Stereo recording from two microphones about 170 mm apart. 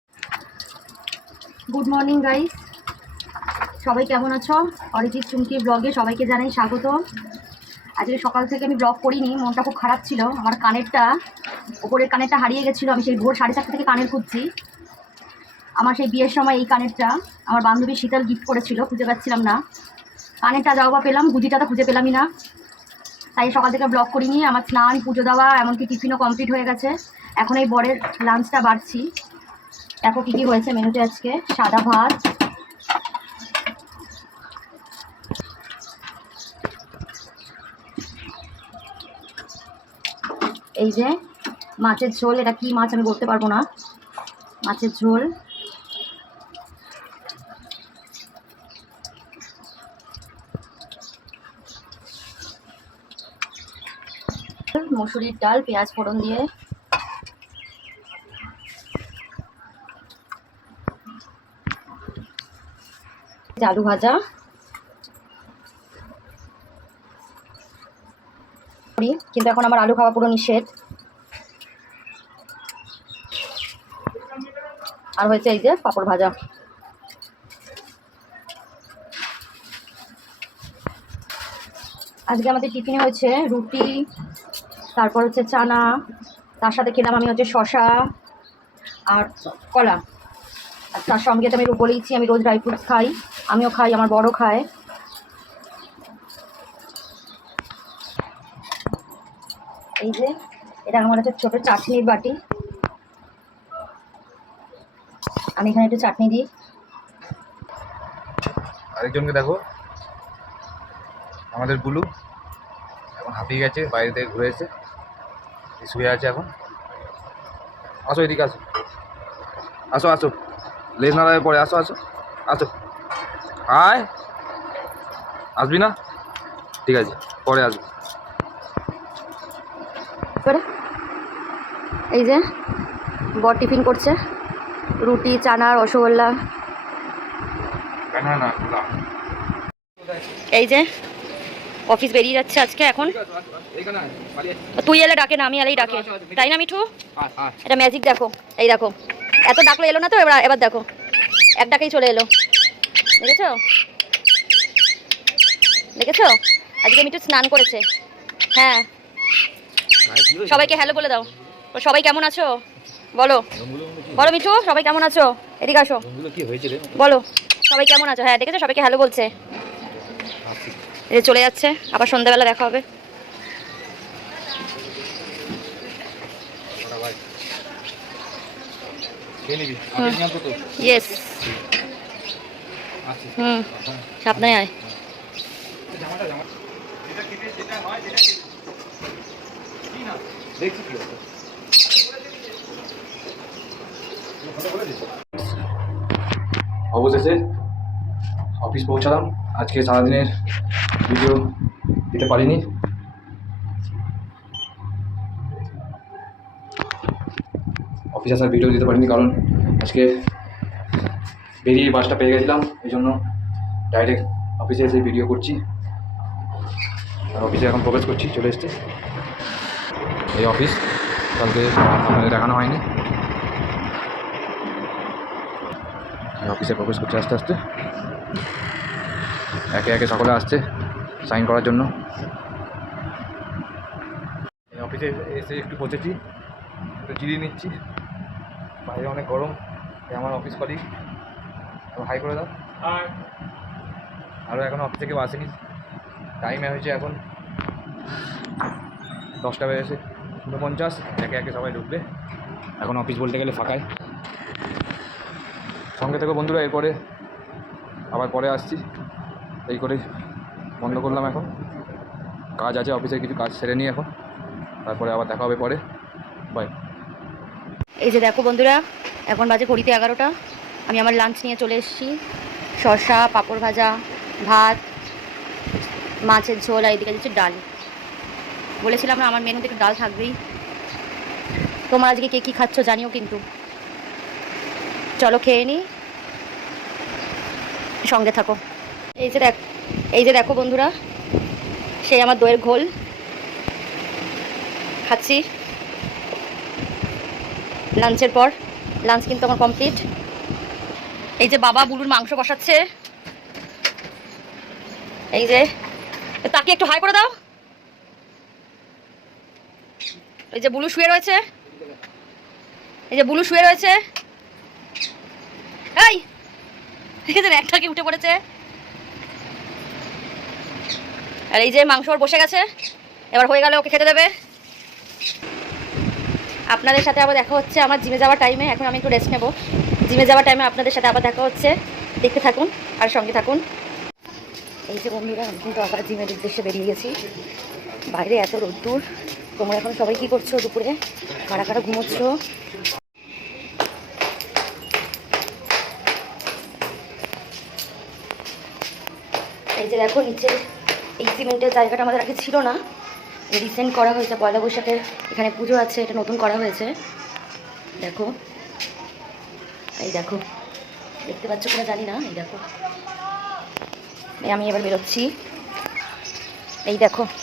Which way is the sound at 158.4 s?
30° left (ahead or behind).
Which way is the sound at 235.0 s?
Centre (ahead or behind).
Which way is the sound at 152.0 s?
25° left (ahead or behind).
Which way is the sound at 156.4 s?
25° left (ahead or behind).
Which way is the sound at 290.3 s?
5° right (ahead or behind).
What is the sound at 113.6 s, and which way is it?
Speech, centre (ahead or behind).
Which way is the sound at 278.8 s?
40° right (ahead or behind).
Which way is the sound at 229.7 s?
5° left (ahead or behind).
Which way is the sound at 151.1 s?
20° left (ahead or behind).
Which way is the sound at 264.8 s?
10° left (ahead or behind).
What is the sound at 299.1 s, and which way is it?
A woman's voice, 10° left (ahead or behind).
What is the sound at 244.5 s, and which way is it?
Speech, centre (ahead or behind).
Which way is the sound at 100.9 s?
45° left (ahead or behind).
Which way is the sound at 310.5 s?
Centre (ahead or behind).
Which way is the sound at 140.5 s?
Centre (ahead or behind).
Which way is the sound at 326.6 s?
10° left (ahead or behind).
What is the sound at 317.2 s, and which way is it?
A woman's voice, 5° right (ahead or behind).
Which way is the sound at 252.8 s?
40° left (ahead or behind).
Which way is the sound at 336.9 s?
10° left (ahead or behind).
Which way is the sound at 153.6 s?
25° left (ahead or behind).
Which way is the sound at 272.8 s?
15° right (ahead or behind).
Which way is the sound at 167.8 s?
15° left (ahead or behind).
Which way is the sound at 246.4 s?
5° left (ahead or behind).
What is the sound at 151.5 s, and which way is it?
Speech, centre (ahead or behind).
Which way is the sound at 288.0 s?
50° right (ahead or behind).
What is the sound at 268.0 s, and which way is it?
Speech, 40° right (ahead or behind).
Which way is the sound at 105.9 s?
40° left (ahead or behind).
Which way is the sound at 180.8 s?
Centre (ahead or behind).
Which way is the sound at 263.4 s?
10° left (ahead or behind).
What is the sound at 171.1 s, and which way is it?
Speech, 5° right (ahead or behind).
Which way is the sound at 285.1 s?
35° right (ahead or behind).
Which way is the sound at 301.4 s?
10° right (ahead or behind).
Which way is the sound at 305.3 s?
Centre (ahead or behind).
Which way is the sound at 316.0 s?
Centre (ahead or behind).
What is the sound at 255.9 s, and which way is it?
A man's voice, 20° left (ahead or behind).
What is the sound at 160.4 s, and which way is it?
Speech, 5° left (ahead or behind).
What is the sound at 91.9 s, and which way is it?
Speech, 25° left (ahead or behind).